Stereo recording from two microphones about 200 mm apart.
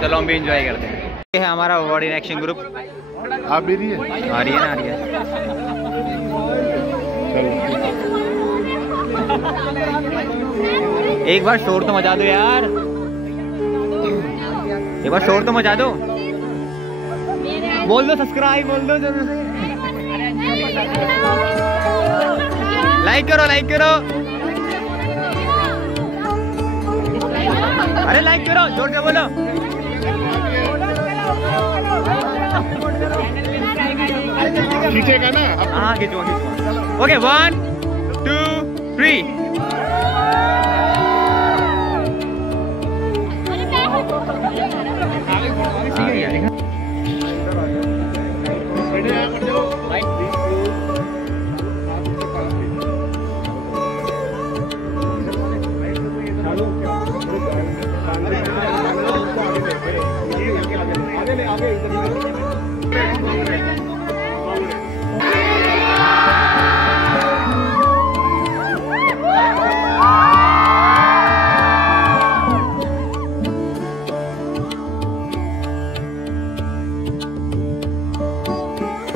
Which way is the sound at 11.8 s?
30° right (ahead or behind).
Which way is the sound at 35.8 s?
10° right (ahead or behind).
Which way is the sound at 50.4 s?
Centre (ahead or behind).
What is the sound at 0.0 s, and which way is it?
Speech, 5° right (ahead or behind).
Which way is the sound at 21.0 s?
15° left (ahead or behind).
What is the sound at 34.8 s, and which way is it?
Speech, 40° right (ahead or behind).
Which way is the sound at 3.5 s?
20° right (ahead or behind).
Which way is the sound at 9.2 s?
Centre (ahead or behind).